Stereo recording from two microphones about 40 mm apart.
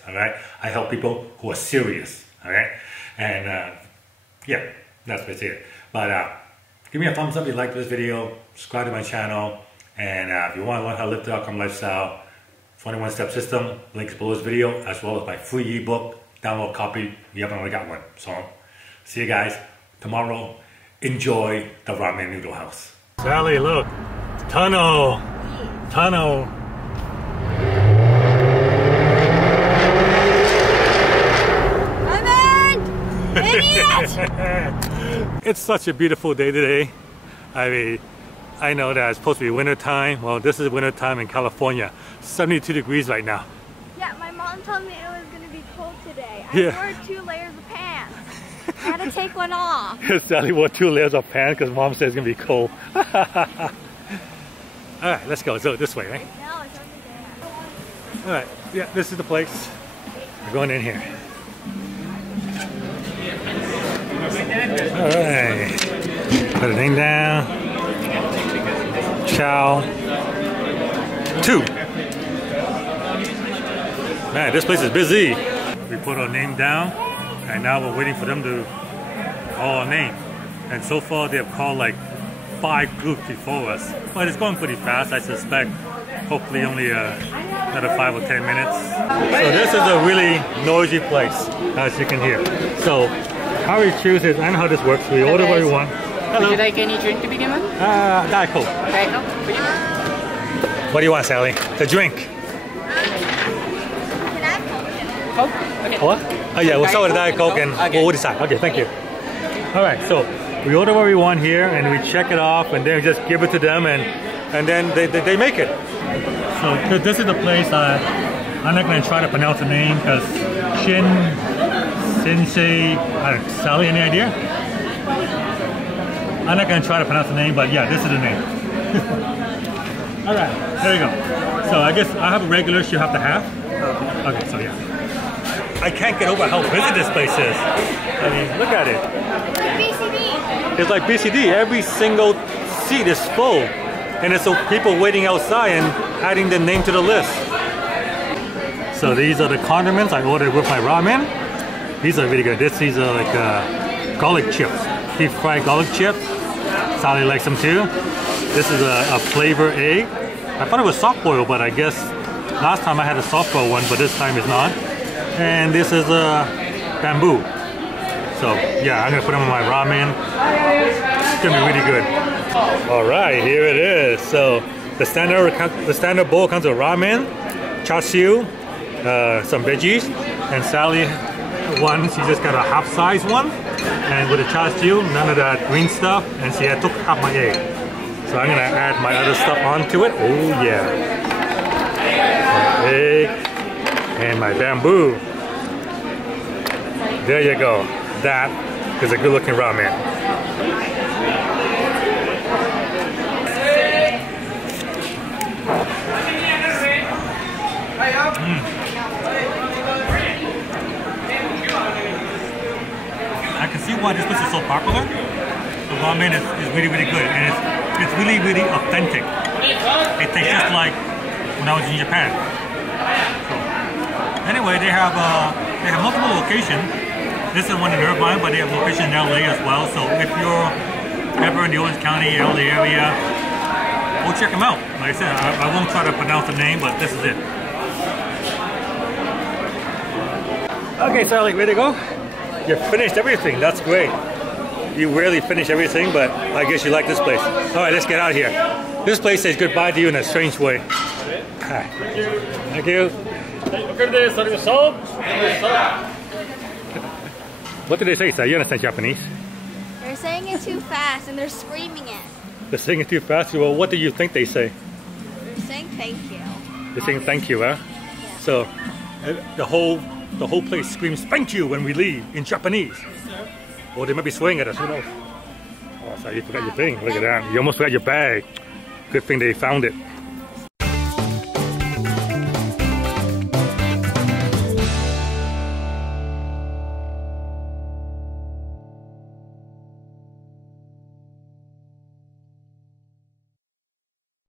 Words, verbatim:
All right, I help people who are serious. All right, and uh, yeah, that's basically it. But uh, give me a thumbs up if you like this video. Subscribe to my channel, and uh, if you want to learn how to live the outcome lifestyle, twenty-one step system, links below this video, as well as my free ebook, download copy if you haven't already got one. So, see you guys tomorrow. Enjoy the ramen noodle house. Sally, look, tunnel, tunnel. It's such a beautiful day today. I mean, I know that it's supposed to be winter time. Well, this is winter time in California. seventy-two degrees right now. Yeah, my mom told me it was going to be cold today. I yeah. wore two layers of pants. I had to take one off. Sally wore two layers of pants because mom said it's going to be cold. Alright, let's go. So this way, right? No, it's over there. Alright, yeah, this is the place. We're going in here. Alright, put the thing down. Chow. Two. Man, this place is busy. We put our name down, and now we're waiting for them to call our name. And so far, they have called like five groups before us. But it's going pretty fast, I suspect. Hopefully, only uh, another five or ten minutes. So this is a really noisy place, as you can hear. So. How we choose is, I know how this works. We order what we want. Hello. Would you like any drink to begin with? Uh, Diet Coke. Diet Coke for you. What do you want, Sally? The drink. Can I have Coke? Coke? Okay. What? Oh yeah, we'll start with the Diet Coke and okay. we'll decide. Okay, thank you. Alright, so we order what we want here and we check it off and then we just give it to them and and then they, they, they make it. So this is the place, uh, I'm not going to try to pronounce the name because Shin... Sensei, I don't know, Sally, any idea? I'm not going to try to pronounce the name, but yeah, this is the name. Alright, there you go. So I guess I have a regular, she'll have to have. Okay, so yeah. I can't get over how busy this place is. I mean, look at it. It's like B C D. It's like B C D. Every single seat is full. And there's so people waiting outside and adding their name to the list. So these are the condiments I ordered with my ramen. These are really good. This, these are like uh, garlic chips, deep fried garlic chips. Sally likes them too. This is a, a flavored egg. I thought it was soft boiled, but I guess last time I had a soft boiled one, but this time it's not. And this is a uh, bamboo. So yeah, I'm gonna put them in my ramen. It's gonna be really good. All right, here it is. So the standard the standard bowl comes with ramen, char siu, uh, some veggies, and Sally. One, she just got a half-size one, and with the char siu, none of that green stuff, and she had took half my egg. So I'm gonna add my other stuff onto it. Oh yeah, my egg and my bamboo. There you go. That is a good-looking ramen. Mm. I can see why this place is so popular. The ramen is, is really, really good, and it's it's really, really authentic. It tastes just like when I was in Japan. So, anyway, they have uh, they have multiple locations. This is one in Irvine, but they have location in L A as well. So if you're ever in the Orange County, L A area, go check them out. Like I said, I, I won't try to pronounce the name, but this is it. Okay, Sally, ready to go? You finished everything, that's great. You rarely finish everything, but I guess you like this place. Alright, let's get out of here. This place says goodbye to you in a strange way. Hi. Thank you. What did they say, sir? You understand Japanese? They're saying it too fast and they're screaming it. They're saying it too fast? Well, what do you think they say? They're saying thank you. They're saying thank you, huh? Yeah. So, the whole The whole place screams thank you when we leave in Japanese. Or they might be swearing at us, who knows? Oh, sorry, you forgot your thing. Look at that. You almost forgot your bag. Good thing they found it.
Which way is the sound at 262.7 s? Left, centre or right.
Left.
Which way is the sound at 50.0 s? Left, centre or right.
Left.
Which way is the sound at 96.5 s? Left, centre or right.
Left.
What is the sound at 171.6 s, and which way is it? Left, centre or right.
A man's voice, centre.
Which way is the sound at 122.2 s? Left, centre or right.
Left.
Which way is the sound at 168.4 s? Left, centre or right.
Centre.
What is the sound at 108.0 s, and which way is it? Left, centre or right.
Speech, centre.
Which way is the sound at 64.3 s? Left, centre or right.
Right.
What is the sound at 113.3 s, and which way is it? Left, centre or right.
A man's voice, right.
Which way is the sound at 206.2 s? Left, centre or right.
Centre.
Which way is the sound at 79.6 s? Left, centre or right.
Centre.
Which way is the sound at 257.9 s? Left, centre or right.
Left.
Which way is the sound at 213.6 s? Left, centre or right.
Centre.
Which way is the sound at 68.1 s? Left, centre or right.
Centre.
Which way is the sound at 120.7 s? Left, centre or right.
Left.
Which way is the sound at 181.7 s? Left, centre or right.
Centre.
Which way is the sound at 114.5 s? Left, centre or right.
Centre.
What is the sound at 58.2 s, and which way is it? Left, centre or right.
Speech, centre.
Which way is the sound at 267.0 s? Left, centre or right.
Left.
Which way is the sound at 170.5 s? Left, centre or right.
Centre.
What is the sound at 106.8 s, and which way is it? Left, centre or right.
Speech, centre.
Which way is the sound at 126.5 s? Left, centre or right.
Left.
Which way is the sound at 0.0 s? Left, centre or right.
Centre.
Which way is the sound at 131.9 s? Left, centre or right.
Left.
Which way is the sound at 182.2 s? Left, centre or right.
Centre.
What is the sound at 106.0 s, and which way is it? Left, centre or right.
Speech, right.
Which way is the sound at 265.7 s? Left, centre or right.
Centre.